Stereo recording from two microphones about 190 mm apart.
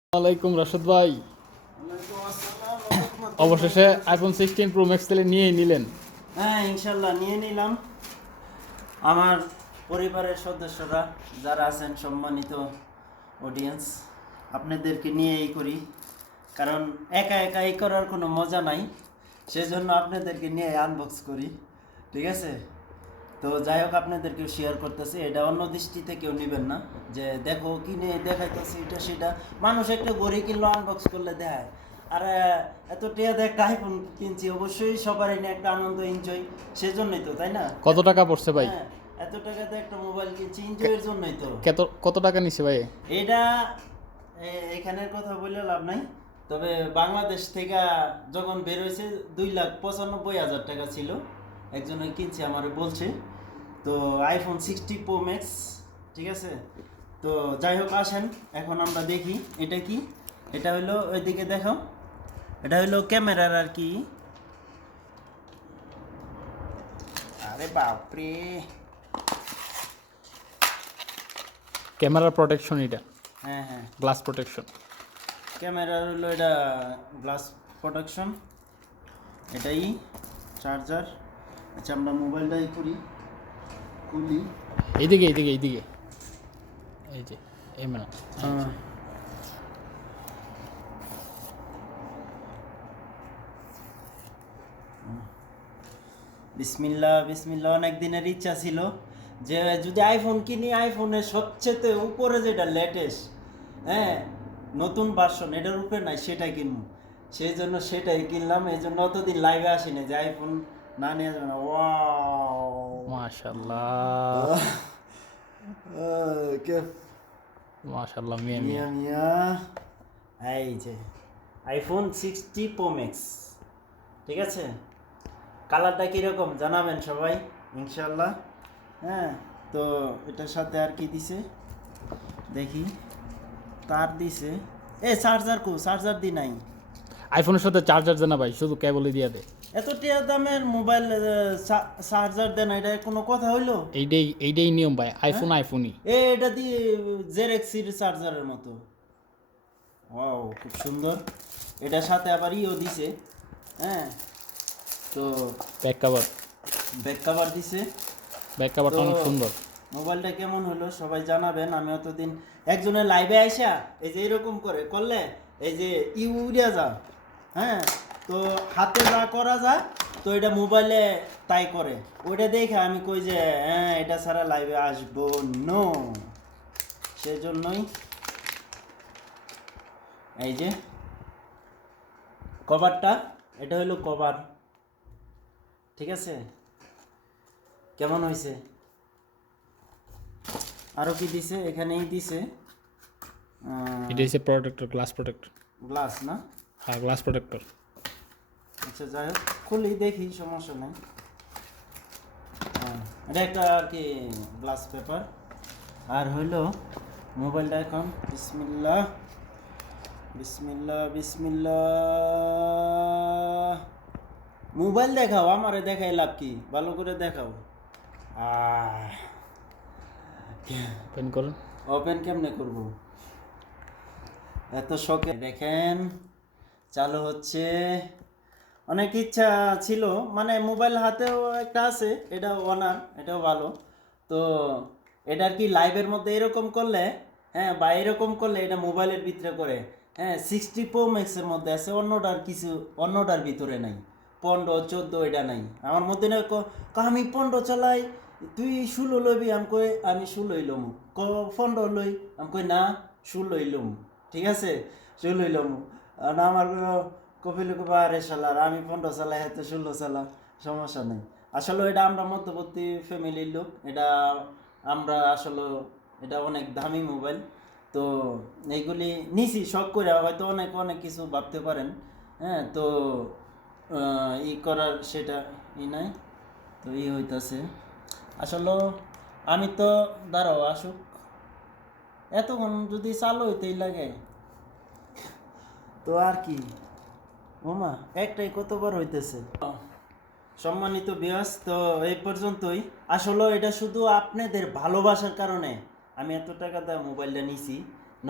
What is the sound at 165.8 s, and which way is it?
Speech, 20° right (ahead or behind).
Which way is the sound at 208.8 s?
25° right (ahead or behind).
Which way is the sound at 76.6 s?
65° right (ahead or behind).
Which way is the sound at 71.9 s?
10° right (ahead or behind).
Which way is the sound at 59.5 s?
65° right (ahead or behind).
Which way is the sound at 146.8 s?
35° right (ahead or behind).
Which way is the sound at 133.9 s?
55° right (ahead or behind).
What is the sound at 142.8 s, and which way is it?
Speech, 15° right (ahead or behind).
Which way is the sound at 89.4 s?
20° right (ahead or behind).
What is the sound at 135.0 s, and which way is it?
Speech, 40° right (ahead or behind).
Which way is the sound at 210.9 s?
30° right (ahead or behind).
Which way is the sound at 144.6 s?
40° right (ahead or behind).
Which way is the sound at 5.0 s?
20° right (ahead or behind).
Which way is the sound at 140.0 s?
35° right (ahead or behind).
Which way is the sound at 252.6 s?
20° right (ahead or behind).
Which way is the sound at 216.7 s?
25° right (ahead or behind).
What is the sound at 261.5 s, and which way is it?
Speech, 20° right (ahead or behind).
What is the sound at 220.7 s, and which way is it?
Speech, 25° right (ahead or behind).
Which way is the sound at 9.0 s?
60° right (ahead or behind).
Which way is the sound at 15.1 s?
60° right (ahead or behind).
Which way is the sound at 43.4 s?
60° right (ahead or behind).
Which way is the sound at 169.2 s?
15° right (ahead or behind).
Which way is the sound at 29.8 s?
50° right (ahead or behind).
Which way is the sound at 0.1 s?
30° right (ahead or behind).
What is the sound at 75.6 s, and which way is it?
A man's voice, 65° right (ahead or behind).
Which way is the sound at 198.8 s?
15° right (ahead or behind).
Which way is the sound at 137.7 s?
15° right (ahead or behind).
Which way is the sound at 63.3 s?
90° right.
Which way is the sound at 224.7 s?
30° right (ahead or behind).